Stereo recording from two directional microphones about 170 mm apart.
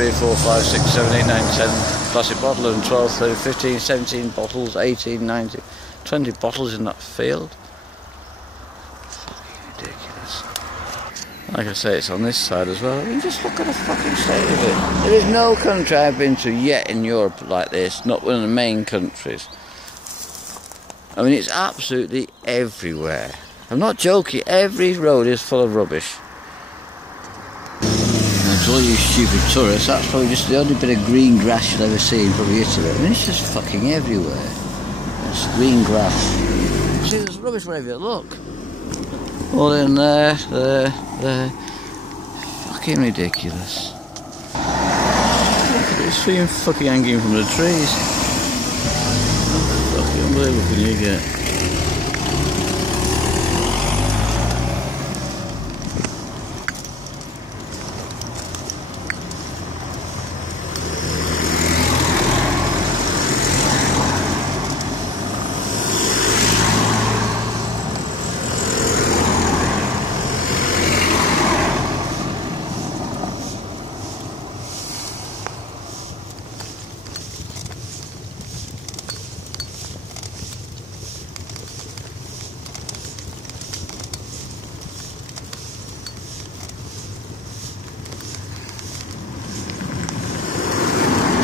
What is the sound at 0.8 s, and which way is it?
Speech, centre (ahead or behind).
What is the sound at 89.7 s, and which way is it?
Waves, 50° left (ahead or behind).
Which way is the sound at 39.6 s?
5° right (ahead or behind).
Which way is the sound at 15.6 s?
10° right (ahead or behind).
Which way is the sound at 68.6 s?
55° left (ahead or behind).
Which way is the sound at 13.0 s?
65° left (ahead or behind).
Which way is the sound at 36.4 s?
60° left (ahead or behind).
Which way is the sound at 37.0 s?
30° right (ahead or behind).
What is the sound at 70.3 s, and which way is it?
Vehicle, 55° left (ahead or behind).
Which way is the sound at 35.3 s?
25° left (ahead or behind).